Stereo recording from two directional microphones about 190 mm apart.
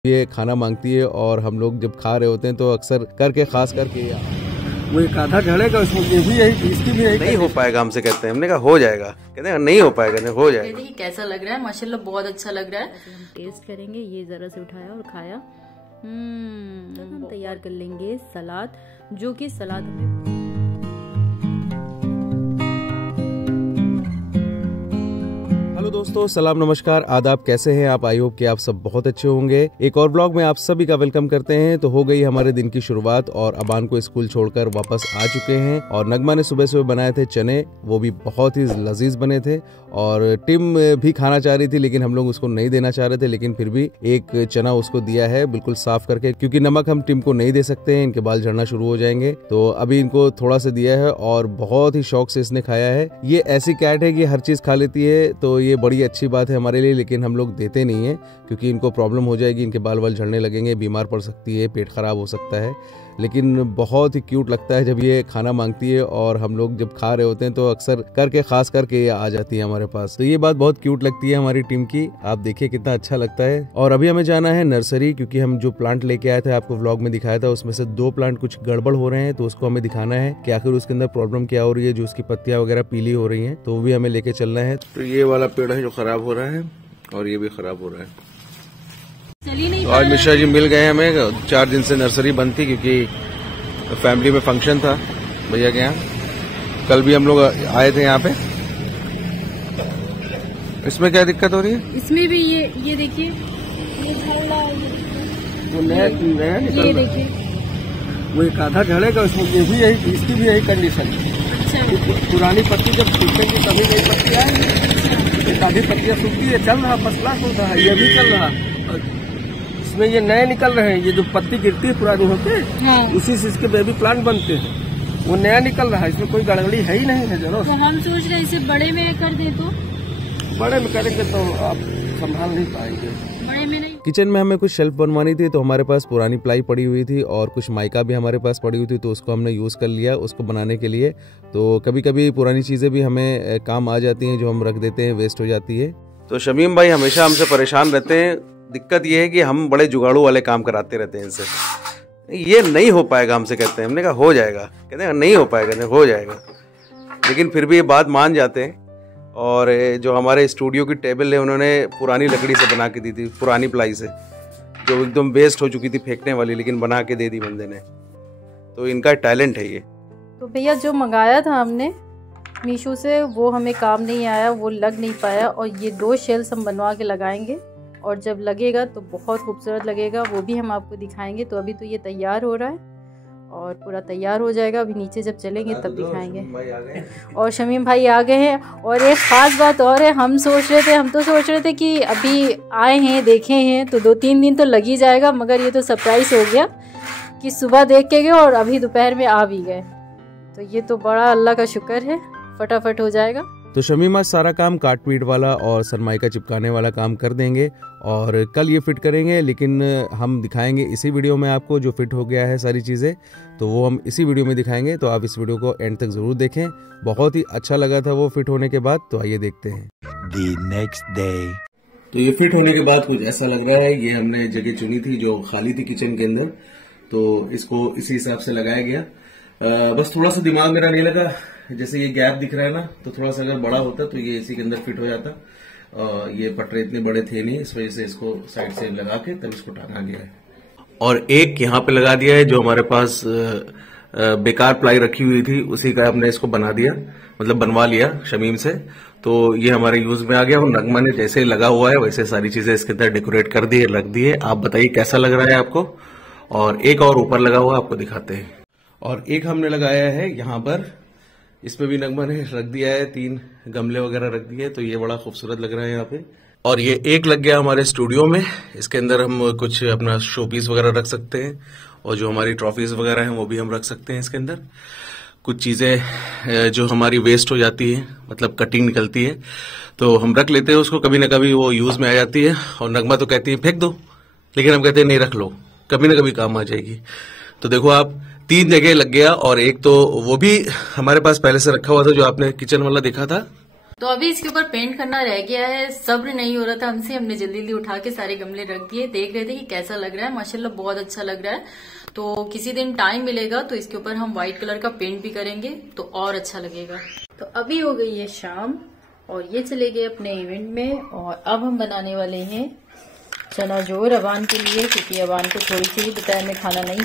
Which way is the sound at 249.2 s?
Centre (ahead or behind).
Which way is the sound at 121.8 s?
15° left (ahead or behind).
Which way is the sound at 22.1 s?
25° right (ahead or behind).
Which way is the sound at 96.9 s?
Centre (ahead or behind).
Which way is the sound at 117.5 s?
55° left (ahead or behind).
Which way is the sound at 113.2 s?
40° left (ahead or behind).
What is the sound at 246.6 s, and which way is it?
A man's voice, 10° left (ahead or behind).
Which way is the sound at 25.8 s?
15° left (ahead or behind).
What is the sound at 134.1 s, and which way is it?
Speech, 15° left (ahead or behind).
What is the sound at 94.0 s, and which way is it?
Speech, 5° left (ahead or behind).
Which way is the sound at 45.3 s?
20° left (ahead or behind).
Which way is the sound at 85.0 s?
Centre (ahead or behind).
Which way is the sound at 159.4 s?
Centre (ahead or behind).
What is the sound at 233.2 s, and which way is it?
Speech, 55° left (ahead or behind).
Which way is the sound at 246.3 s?
Centre (ahead or behind).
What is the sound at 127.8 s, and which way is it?
Speech, 70° left (ahead or behind).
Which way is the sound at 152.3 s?
Centre (ahead or behind).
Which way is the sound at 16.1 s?
Centre (ahead or behind).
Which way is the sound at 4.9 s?
5° left (ahead or behind).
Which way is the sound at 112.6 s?
35° left (ahead or behind).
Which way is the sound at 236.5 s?
60° left (ahead or behind).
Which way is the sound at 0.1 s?
20° left (ahead or behind).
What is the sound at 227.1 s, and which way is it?
Speech, 60° left (ahead or behind).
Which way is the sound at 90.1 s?
Centre (ahead or behind).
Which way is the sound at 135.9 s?
15° left (ahead or behind).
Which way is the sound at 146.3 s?
Centre (ahead or behind).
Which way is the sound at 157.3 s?
Centre (ahead or behind).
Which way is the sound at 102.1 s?
70° left (ahead or behind).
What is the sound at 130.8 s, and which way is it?
Speech, 50° left (ahead or behind).